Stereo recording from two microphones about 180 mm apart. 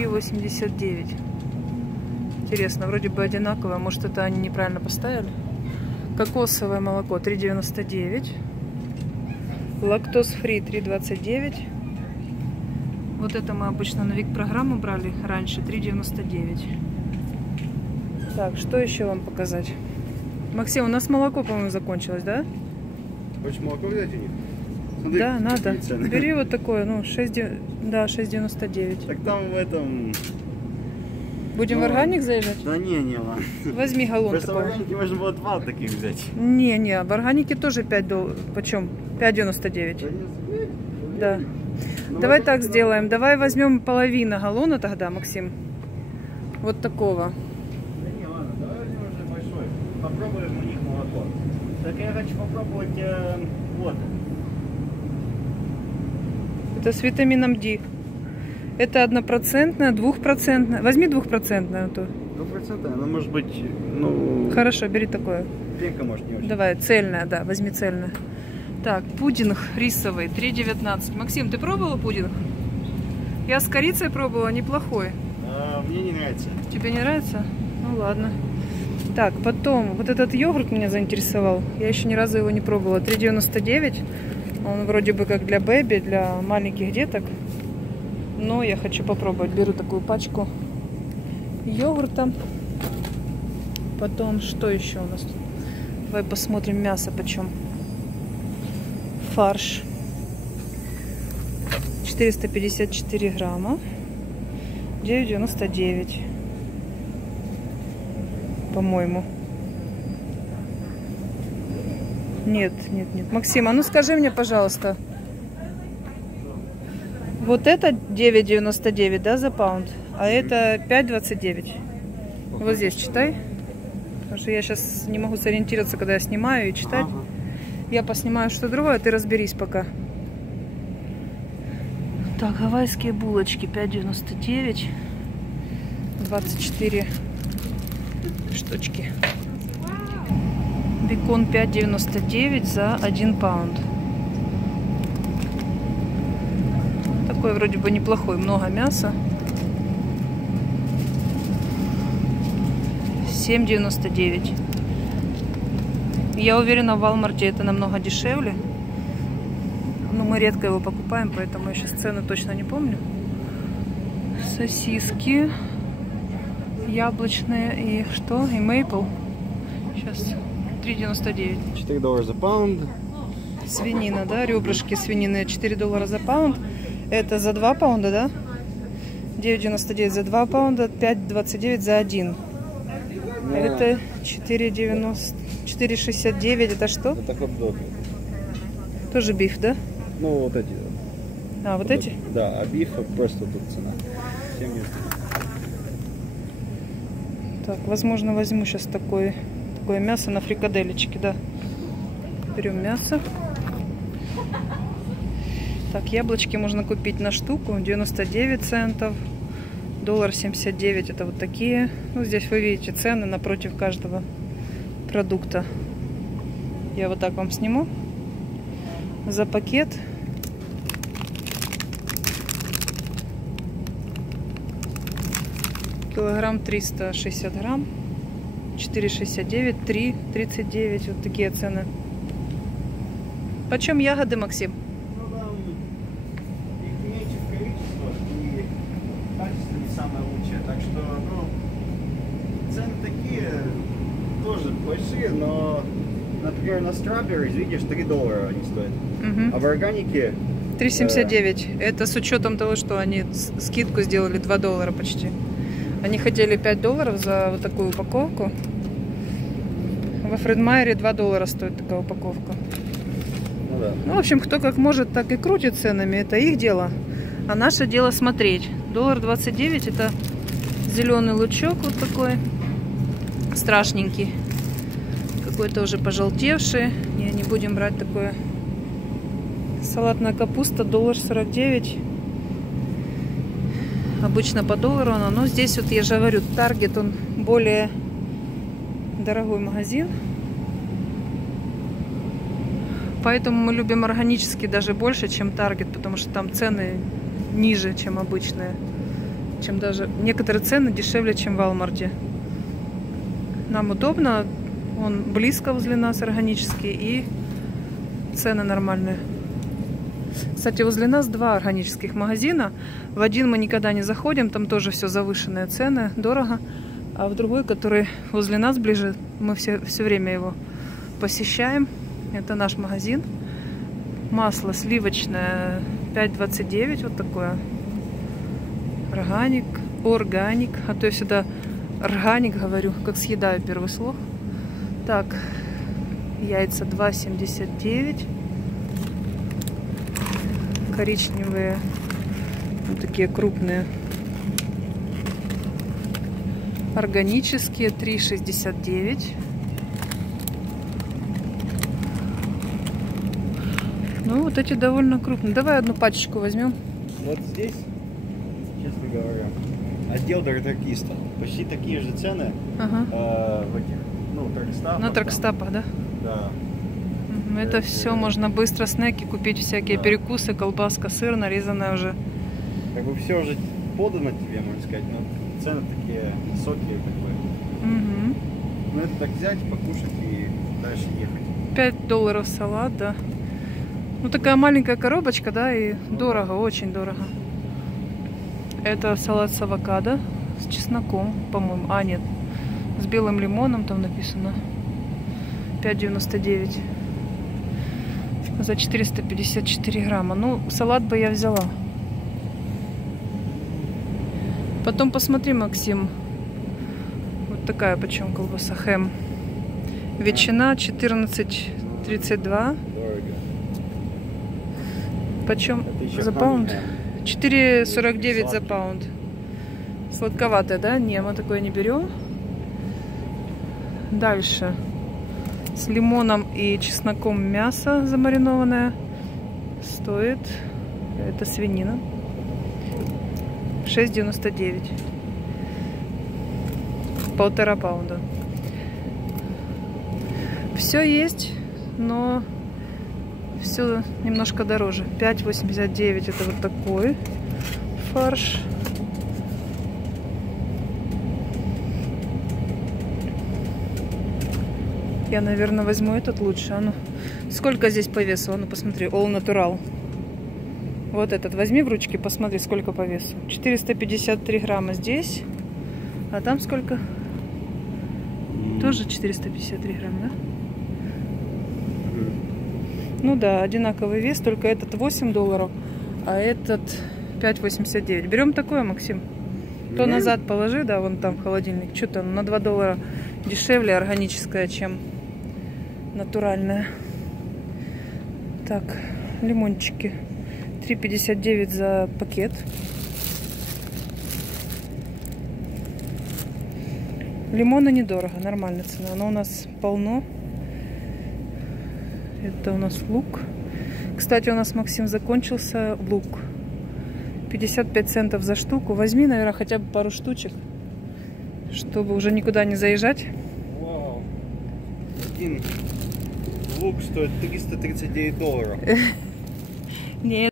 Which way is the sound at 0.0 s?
15° left (ahead or behind).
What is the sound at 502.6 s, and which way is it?
Speech, 10° left (ahead or behind).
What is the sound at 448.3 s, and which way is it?
Speech, 10° left (ahead or behind).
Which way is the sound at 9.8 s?
5° left (ahead or behind).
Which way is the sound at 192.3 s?
40° right (ahead or behind).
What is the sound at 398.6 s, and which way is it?
Speech, 5° left (ahead or behind).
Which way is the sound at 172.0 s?
35° right (ahead or behind).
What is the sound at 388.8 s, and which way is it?
Speech, 10° left (ahead or behind).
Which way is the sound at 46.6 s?
20° left (ahead or behind).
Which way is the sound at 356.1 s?
30° left (ahead or behind).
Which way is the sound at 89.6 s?
25° left (ahead or behind).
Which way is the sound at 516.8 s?
40° left (ahead or behind).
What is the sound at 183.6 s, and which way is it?
Speech, 10° left (ahead or behind).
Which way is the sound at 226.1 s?
Centre (ahead or behind).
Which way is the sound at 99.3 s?
Centre (ahead or behind).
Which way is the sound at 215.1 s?
5° left (ahead or behind).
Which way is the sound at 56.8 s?
5° left (ahead or behind).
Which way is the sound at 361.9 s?
45° left (ahead or behind).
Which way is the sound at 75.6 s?
35° left (ahead or behind).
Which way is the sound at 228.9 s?
5° left (ahead or behind).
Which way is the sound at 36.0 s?
10° left (ahead or behind).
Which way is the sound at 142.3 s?
Centre (ahead or behind).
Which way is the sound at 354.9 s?
Centre (ahead or behind).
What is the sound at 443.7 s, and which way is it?
Speech, 15° left (ahead or behind).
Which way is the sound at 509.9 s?
40° left (ahead or behind).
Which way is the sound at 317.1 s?
40° left (ahead or behind).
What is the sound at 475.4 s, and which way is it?
Speech, 25° left (ahead or behind).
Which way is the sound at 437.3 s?
10° left (ahead or behind).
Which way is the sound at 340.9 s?
15° left (ahead or behind).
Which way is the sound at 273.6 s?
Centre (ahead or behind).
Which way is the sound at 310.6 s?
20° left (ahead or behind).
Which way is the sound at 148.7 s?
15° left (ahead or behind).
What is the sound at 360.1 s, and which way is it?
Speech, 70° left (ahead or behind).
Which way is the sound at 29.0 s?
70° left (ahead or behind).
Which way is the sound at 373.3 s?
40° right (ahead or behind).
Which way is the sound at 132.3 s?
5° left (ahead or behind).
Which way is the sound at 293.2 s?
15° left (ahead or behind).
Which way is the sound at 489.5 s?
15° left (ahead or behind).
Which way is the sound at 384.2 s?
5° left (ahead or behind).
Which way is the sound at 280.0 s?
10° left (ahead or behind).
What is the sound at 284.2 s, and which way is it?
Speech, centre (ahead or behind).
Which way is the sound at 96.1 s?
Centre (ahead or behind).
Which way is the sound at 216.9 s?
5° left (ahead or behind).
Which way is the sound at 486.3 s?
Centre (ahead or behind).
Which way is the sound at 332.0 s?
10° left (ahead or behind).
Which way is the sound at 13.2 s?
Centre (ahead or behind).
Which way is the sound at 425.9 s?
15° left (ahead or behind).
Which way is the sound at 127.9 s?
20° left (ahead or behind).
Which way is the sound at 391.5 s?
5° left (ahead or behind).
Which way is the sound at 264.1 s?
20° left (ahead or behind).